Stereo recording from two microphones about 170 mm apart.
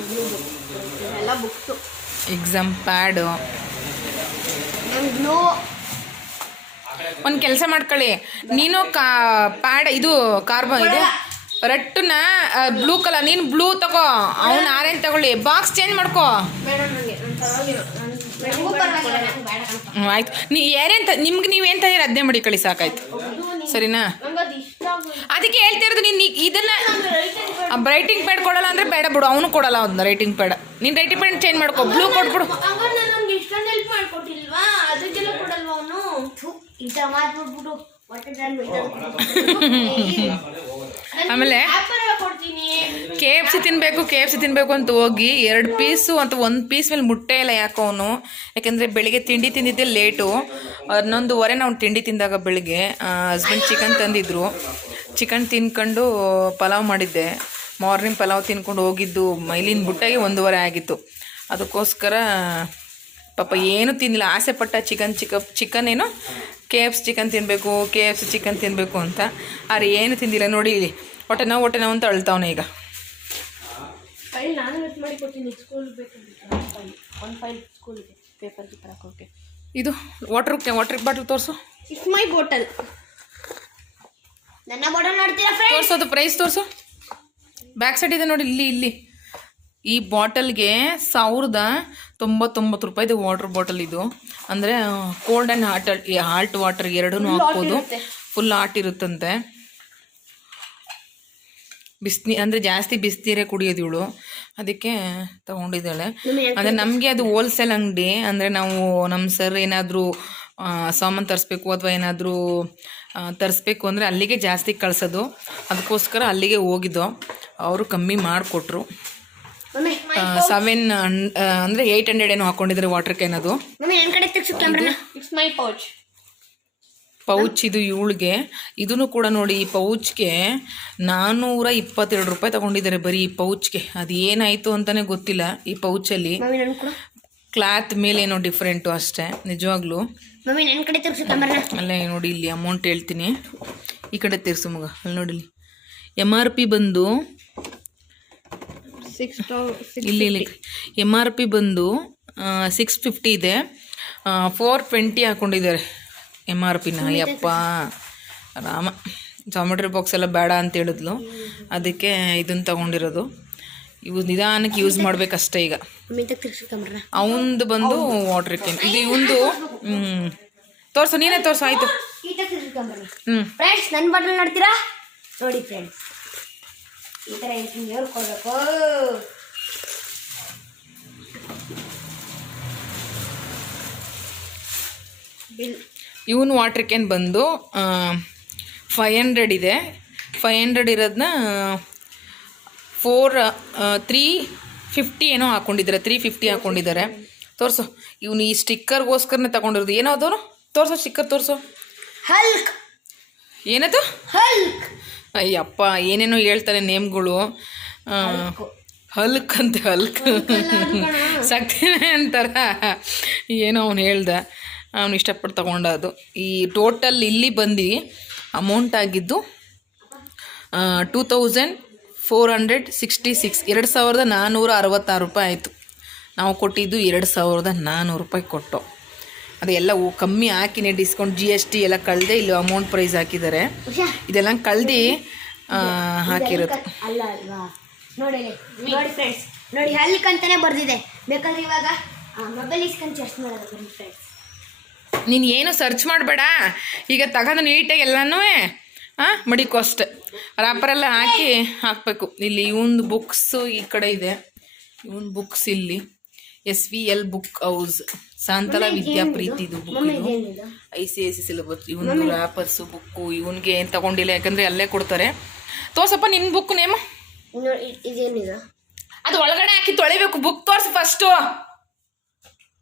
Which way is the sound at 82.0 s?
45° left (ahead or behind).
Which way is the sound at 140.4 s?
90° right.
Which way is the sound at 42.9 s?
10° right (ahead or behind).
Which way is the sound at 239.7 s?
50° right (ahead or behind).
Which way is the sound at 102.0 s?
5° right (ahead or behind).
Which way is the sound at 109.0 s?
5° right (ahead or behind).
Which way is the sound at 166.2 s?
90° right.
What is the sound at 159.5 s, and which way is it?
Speech, centre (ahead or behind).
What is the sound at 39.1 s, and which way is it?
A woman's voice, 5° right (ahead or behind).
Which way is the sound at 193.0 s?
Centre (ahead or behind).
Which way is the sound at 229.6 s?
Centre (ahead or behind).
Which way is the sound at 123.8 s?
80° right.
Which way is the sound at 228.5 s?
15° left (ahead or behind).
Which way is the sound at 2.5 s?
10° right (ahead or behind).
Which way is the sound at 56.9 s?
5° right (ahead or behind).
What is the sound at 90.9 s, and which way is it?
A woman's voice, 10° right (ahead or behind).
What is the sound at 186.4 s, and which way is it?
Speech, 5° right (ahead or behind).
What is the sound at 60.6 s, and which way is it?
Speech, 5° right (ahead or behind).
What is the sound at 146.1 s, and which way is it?
Speech, 5° right (ahead or behind).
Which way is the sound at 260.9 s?
10° left (ahead or behind).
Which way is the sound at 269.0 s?
30° right (ahead or behind).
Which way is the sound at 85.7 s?
Centre (ahead or behind).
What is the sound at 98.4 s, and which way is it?
A woman's voice, centre (ahead or behind).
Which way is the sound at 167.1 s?
Centre (ahead or behind).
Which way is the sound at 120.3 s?
Centre (ahead or behind).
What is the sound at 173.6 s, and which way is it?
A woman's voice, 20° right (ahead or behind).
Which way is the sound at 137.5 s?
5° right (ahead or behind).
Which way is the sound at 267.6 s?
70° right (ahead or behind).